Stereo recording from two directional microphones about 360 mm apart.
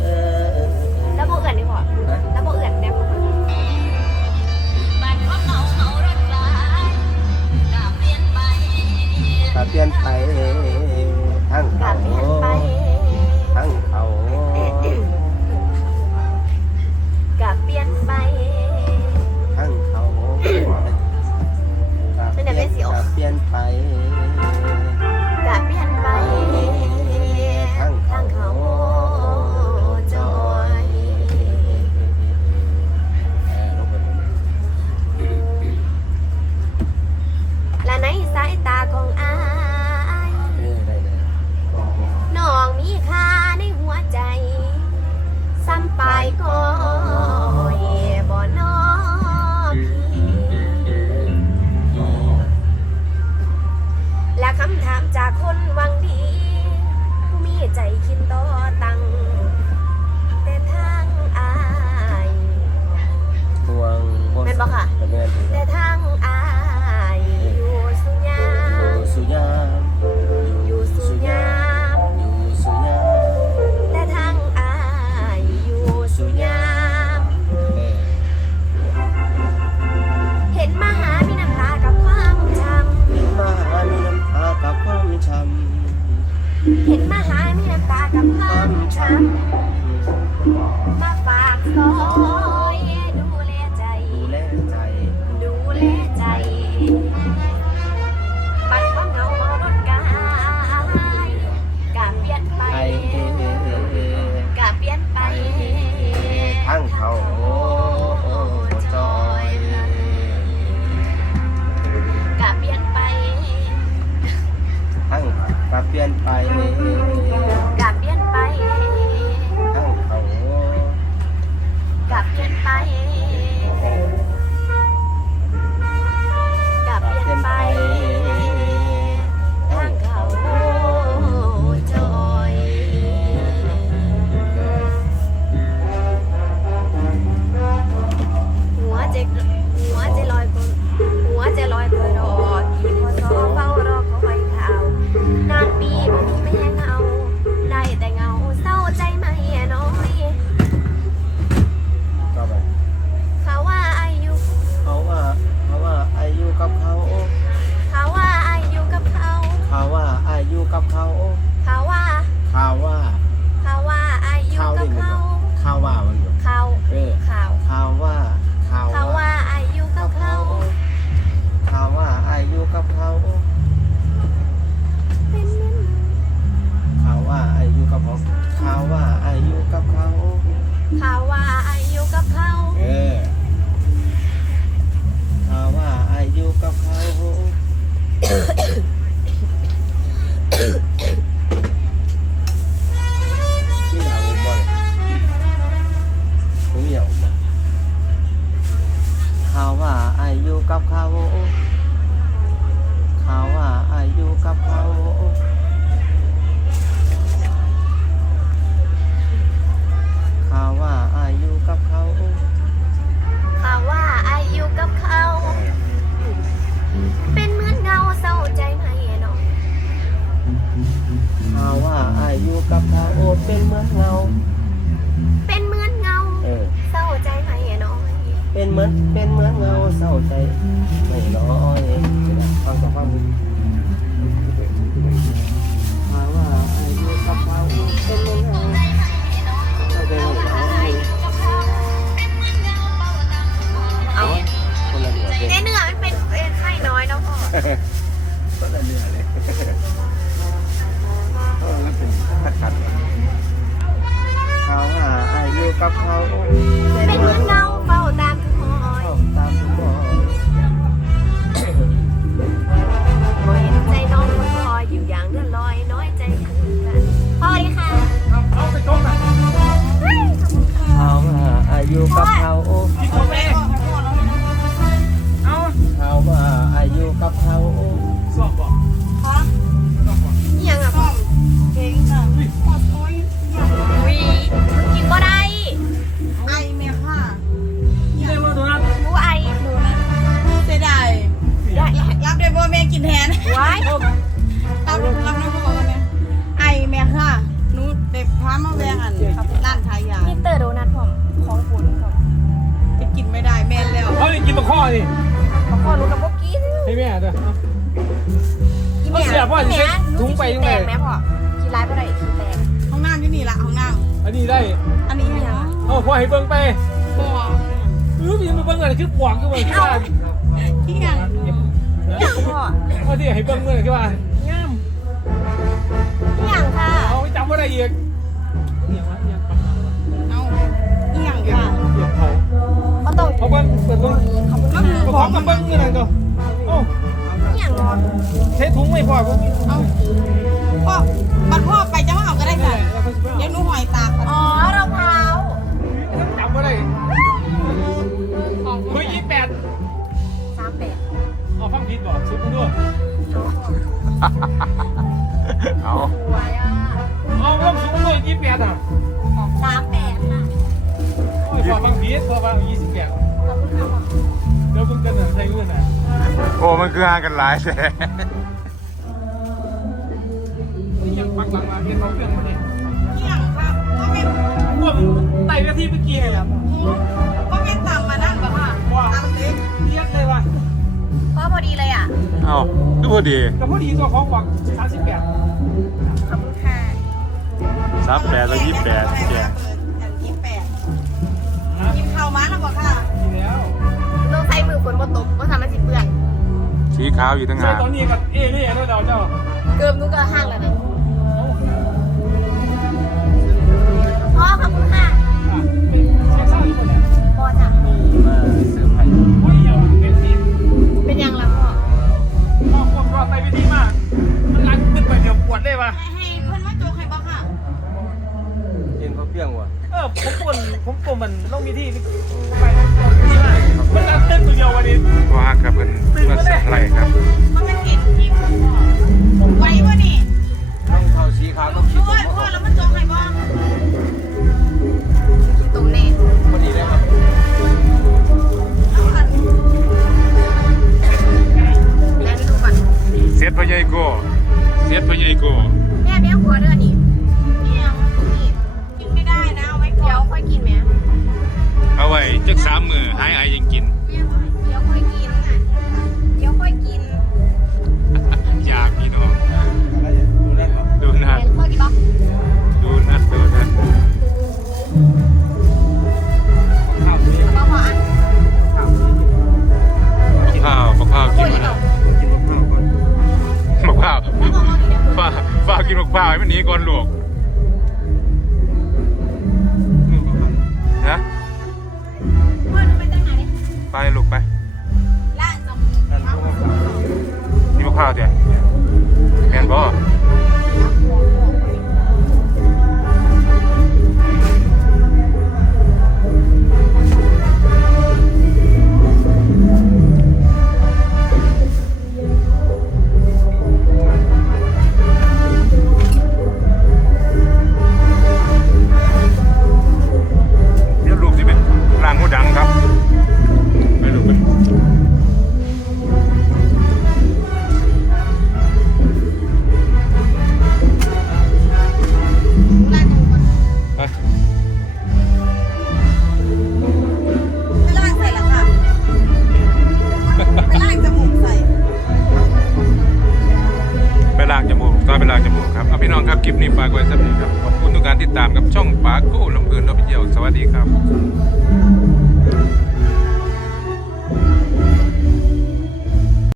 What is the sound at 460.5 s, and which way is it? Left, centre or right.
Music, centre.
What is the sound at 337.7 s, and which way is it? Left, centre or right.
Speech, centre.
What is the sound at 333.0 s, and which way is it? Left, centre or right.
Music, centre.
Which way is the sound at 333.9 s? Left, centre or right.
Centre.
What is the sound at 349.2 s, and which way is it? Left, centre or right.
Music, right.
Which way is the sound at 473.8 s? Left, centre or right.
Centre.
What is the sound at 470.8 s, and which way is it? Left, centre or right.
Music, centre.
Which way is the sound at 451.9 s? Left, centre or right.
Centre.